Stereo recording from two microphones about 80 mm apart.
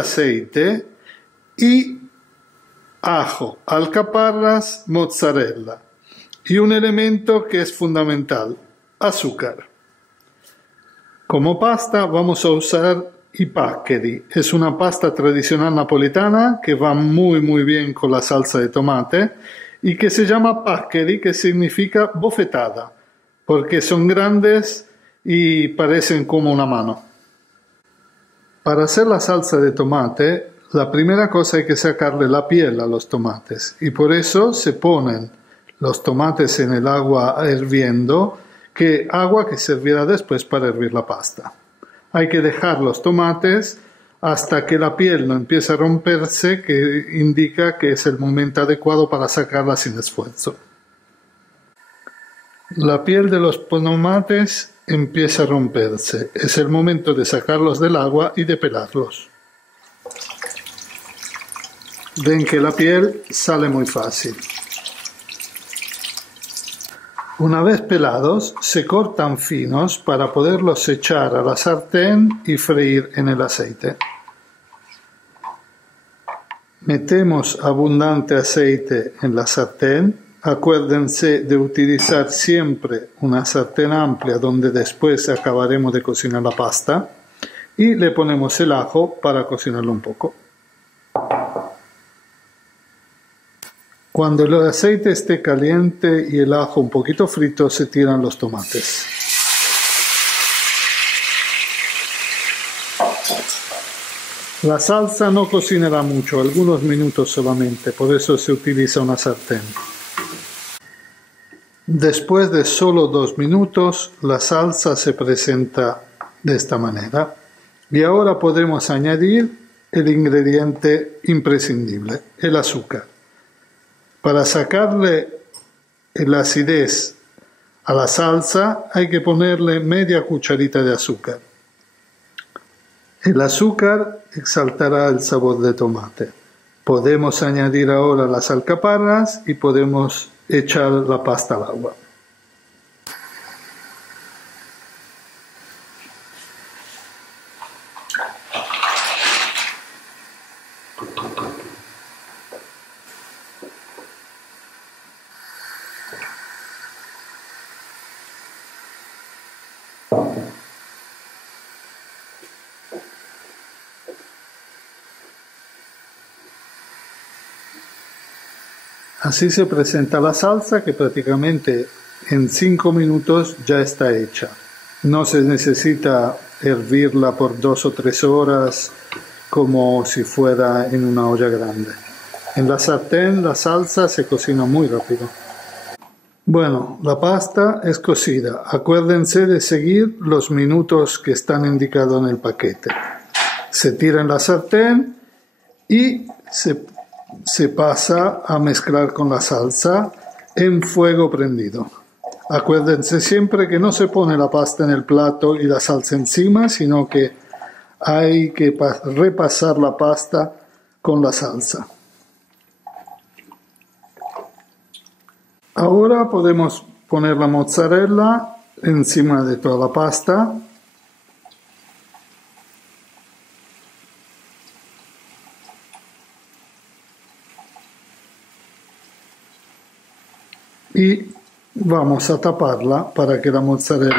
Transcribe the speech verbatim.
aceite y ajo, alcaparras, mozzarella y un elemento que es fundamental, azúcar. Como pasta vamos a usar i paccheri. Es una pasta tradicional napolitana que va muy muy bien con la salsa de tomate y que se llama paccheri, que significa bofetada, porque son grandes y parecen como una mano. Para hacer la salsa de tomate, la primera cosa hay que sacarle la piel a los tomates y por eso se ponen los tomates en el agua hirviendo, que agua que servirá después para hervir la pasta. Hay que dejar los tomates hasta que la piel no empiece a romperse, que indica que es el momento adecuado para sacarla sin esfuerzo. La piel de los tomates empieza a romperse. Es el momento de sacarlos del agua y de pelarlos. Ven que la piel sale muy fácil. Una vez pelados, se cortan finos para poderlos echar a la sartén y freír en el aceite. Metemos abundante aceite en la sartén. Acuérdense de utilizar siempre una sartén amplia donde después acabaremos de cocinar la pasta. Y le ponemos el ajo para cocinarlo un poco. Cuando el aceite esté caliente y el ajo un poquito frito, se tiran los tomates. La salsa no cocinará mucho, algunos minutos solamente, por eso se utiliza una sartén. Después de solo dos minutos, la salsa se presenta de esta manera. Y ahora podemos añadir el ingrediente imprescindible, el azúcar. Para sacarle la acidez a la salsa hay que ponerle media cucharita de azúcar. El azúcar exaltará el sabor de tomate. Podemos añadir ahora las alcaparras y podemos echar la pasta al agua. Así se presenta la salsa, que prácticamente en cinco minutos ya está hecha. No se necesita hervirla por dos o tres horas como si fuera en una olla grande. En la sartén la salsa se cocina muy rápido. Bueno, la pasta es cocida. Acuérdense de seguir los minutos que están indicados en el paquete. Se tira en la sartén y se se pasa a mezclar con la salsa en fuego prendido. Acuérdense siempre que no se pone la pasta en el plato y la salsa encima, sino que hay que repasar la pasta con la salsa. Ahora podemos poner la mozzarella encima de toda la pasta. Y vamos a taparla para que la mozzarella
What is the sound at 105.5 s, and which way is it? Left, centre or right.
Speech, left.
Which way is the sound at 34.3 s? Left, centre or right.
Left.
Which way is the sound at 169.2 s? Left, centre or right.
Centre.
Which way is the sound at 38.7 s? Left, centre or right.
Centre.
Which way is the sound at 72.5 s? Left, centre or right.
Left.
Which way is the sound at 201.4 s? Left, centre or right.
Centre.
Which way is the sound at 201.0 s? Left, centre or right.
Right.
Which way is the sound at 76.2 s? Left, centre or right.
Centre.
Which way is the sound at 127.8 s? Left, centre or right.
Centre.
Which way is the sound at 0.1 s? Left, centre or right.
Left.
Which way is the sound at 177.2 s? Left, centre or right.
Centre.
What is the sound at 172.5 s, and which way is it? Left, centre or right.
Speech, left.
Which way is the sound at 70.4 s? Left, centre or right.
Left.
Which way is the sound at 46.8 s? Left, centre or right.
Left.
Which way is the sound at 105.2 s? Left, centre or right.
Centre.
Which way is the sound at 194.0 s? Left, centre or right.
Left.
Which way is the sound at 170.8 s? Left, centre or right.
Left.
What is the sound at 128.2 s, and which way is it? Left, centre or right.
Speech, centre.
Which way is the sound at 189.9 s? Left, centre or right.
Left.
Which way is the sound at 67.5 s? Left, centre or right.
Left.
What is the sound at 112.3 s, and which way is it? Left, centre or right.
A man's voice, left.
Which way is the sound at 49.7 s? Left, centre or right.
Left.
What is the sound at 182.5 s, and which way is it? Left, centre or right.
Speech, left.